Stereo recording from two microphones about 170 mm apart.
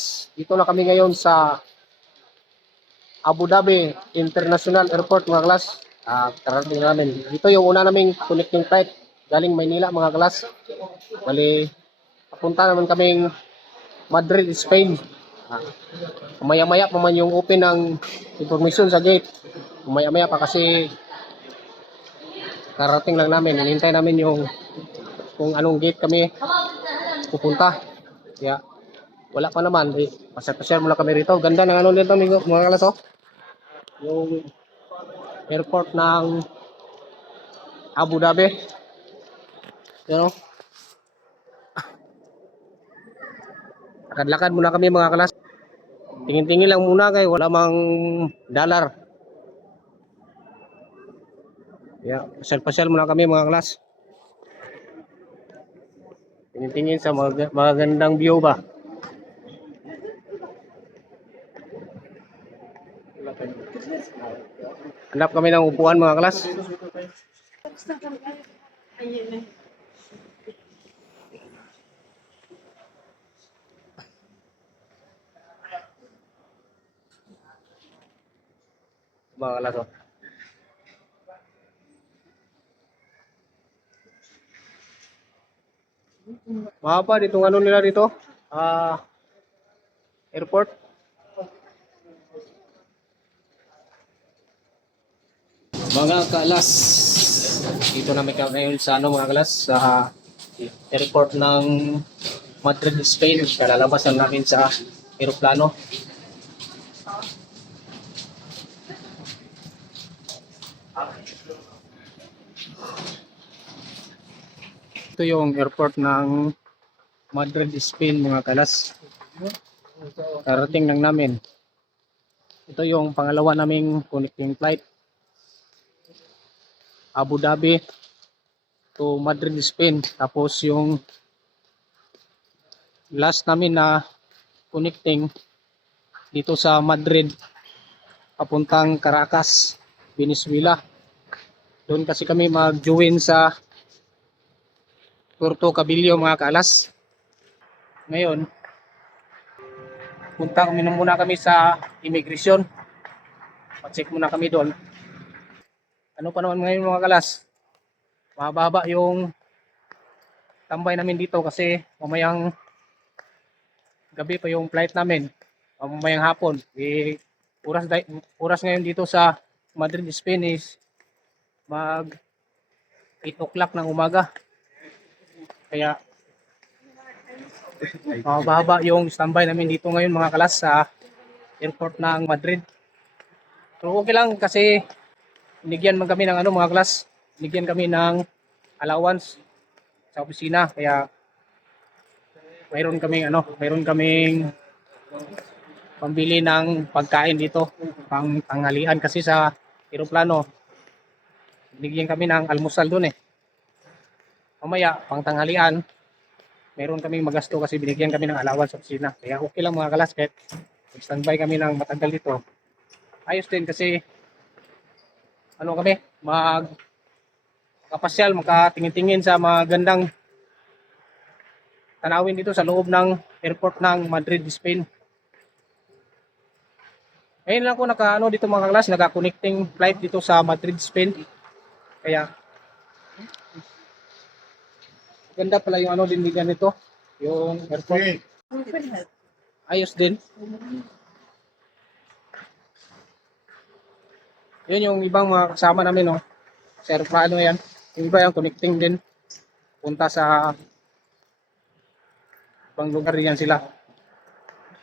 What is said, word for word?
Dito na kami ngayon sa Abu Dhabi International Airport mga class. Uh, karating namin. Ito yung una naming connecting flight galing Maynila mga class. Bali, papunta naman kaming Madrid, Spain. Uh, Maya-maya pa man yung open ng information sa gate. Maya-maya pa kasi karating lang namin. Hinintay namin yung kung anong gate kami pupunta. Kaya wala pa naman. Eh, pasya-pasya muna kami rito. Ganda ng ano dito mga kalas oh. Yung airport ng Abu Dhabi. Yan oh. Lakad-lakad muna kami mga kalas. Tingin-tingin lang muna kay wala mang dollar. Yeah, pasyal-pasyal muna kami mga kalas. Tingin-tingin sa mga magandang view ba. Hanap kami ng upuan mga kalas. Mga kalas oh. Mahaba ditong ano nila dito. Ah, uh, airport. Mga kalas, dito namin ngayon sa ano mga kalas sa airport ng Madrid, Spain. Kalalabasan namin sa aeroplano. Ito yung airport ng Madrid, Spain mga kalas. Karating lang namin. Ito yung pangalawa naming connecting flight. Abu Dhabi to Madrid, Spain. Tapos yung last namin na connecting dito sa Madrid papuntang Caracas, Venezuela. Doon kasi kami mag-join sa Puerto Cabello mga kalas. Ngayon punta kami muna kami sa immigration. Pa-check muna kami doon. Ano pa naman ngayon mga kalas? Mahaba yung tambay namin dito kasi mamayang gabi pa yung flight namin. Mamayang hapon. Eh, oras, oras ngayon dito sa Madrid, Spain is mag eight o'clock ng umaga. Kaya mahaba yung standby namin dito ngayon mga kalas sa airport ng Madrid. So okay lang kasi binigyan man kami ng ano mga kalas, binigyan kami ng allowance sa opisina kaya mayroon kaming ano, mayroon kaming pambili ng pagkain dito pang tanghalian kasi sa aeroplano. Binigyan kami ng almusal doon eh. Mamaya pang tanghalian mayroon kaming magasto kasi binigyan kami ng allowance sa opisina. Kaya okay lang mga kalas kahit standby kami ng matagal dito. Ayos din kasi ano kami, mag kapasyal, makatingin-tingin sa magandang tanawin dito sa loob ng airport ng Madrid, Spain. Ngayon lang ako naka ano dito mga kalas, naka-connecting flight dito sa Madrid, Spain. Kaya ganda pala yung ano din ganito, yung airport. Ayos din. Yun yung ibang mga kasama namin no. Sa aeroplano yan. Yung iba yung connecting din. Punta sa ibang lugar yan sila.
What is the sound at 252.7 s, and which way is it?
Speech, 20° left (ahead or behind).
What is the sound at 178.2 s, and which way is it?
Speech, 10° left (ahead or behind).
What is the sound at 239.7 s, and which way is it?
Speech, 30° left (ahead or behind).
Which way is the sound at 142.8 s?
5° left (ahead or behind).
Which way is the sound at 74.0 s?
25° left (ahead or behind).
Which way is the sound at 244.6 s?
30° left (ahead or behind).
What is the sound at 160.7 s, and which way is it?
Speech, 5° left (ahead or behind).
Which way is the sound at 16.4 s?
25° left (ahead or behind).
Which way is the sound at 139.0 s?
30° left (ahead or behind).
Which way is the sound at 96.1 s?
35° left (ahead or behind).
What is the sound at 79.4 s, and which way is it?
A man's voice, 10° left (ahead or behind).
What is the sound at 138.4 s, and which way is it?
Speech, 35° left (ahead or behind).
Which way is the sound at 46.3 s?
25° left (ahead or behind).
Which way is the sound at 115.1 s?
Centre (ahead or behind).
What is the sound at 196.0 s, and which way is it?
Speech, 5° left (ahead or behind).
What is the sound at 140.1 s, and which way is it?
Speech, 30° left (ahead or behind).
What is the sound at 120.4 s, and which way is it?
Speech, 35° left (ahead or behind).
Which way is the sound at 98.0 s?
25° left (ahead or behind).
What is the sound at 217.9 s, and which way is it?
A man's voice, 5° left (ahead or behind).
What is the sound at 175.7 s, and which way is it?
Speech, centre (ahead or behind).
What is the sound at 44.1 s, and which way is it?
A man's voice, 25° left (ahead or behind).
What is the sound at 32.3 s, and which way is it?
Speech, 50° left (ahead or behind).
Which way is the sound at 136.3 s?
35° left (ahead or behind).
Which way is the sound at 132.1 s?
40° right (ahead or behind).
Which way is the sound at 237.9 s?
25° right (ahead or behind).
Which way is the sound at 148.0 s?
5° left (ahead or behind).